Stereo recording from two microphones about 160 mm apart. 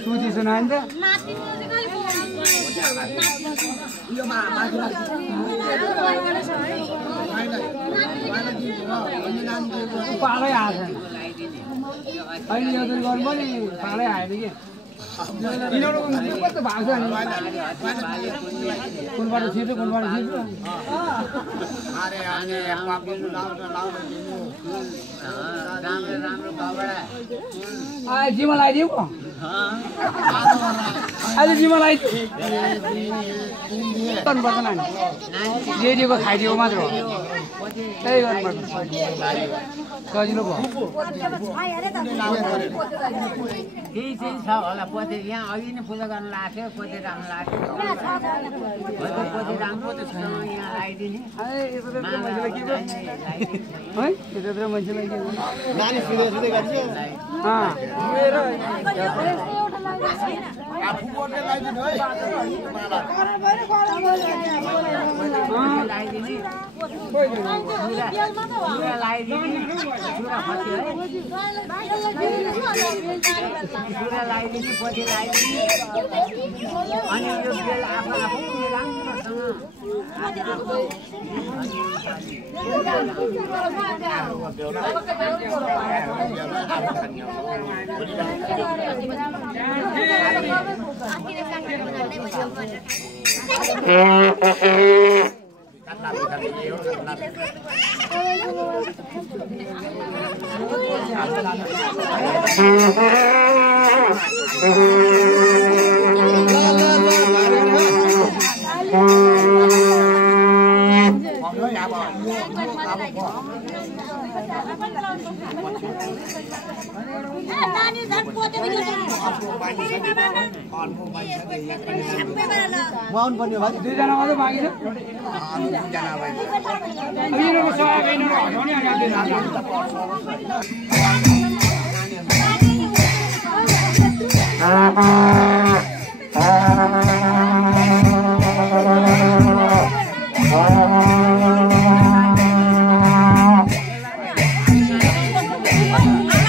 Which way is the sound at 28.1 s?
15° left (ahead or behind).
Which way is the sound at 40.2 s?
15° left (ahead or behind).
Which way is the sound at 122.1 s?
60° left (ahead or behind).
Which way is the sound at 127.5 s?
50° right (ahead or behind).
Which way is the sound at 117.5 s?
25° left (ahead or behind).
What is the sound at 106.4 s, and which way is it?
Music, 70° right (ahead or behind).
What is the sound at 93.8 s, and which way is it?
Speech, 65° right (ahead or behind).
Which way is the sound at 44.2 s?
Centre (ahead or behind).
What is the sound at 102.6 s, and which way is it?
Music, 65° right (ahead or behind).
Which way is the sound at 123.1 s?
25° right (ahead or behind).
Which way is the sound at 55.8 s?
55° right (ahead or behind).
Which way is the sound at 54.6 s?
5° left (ahead or behind).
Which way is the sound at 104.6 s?
65° right (ahead or behind).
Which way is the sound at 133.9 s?
25° right (ahead or behind).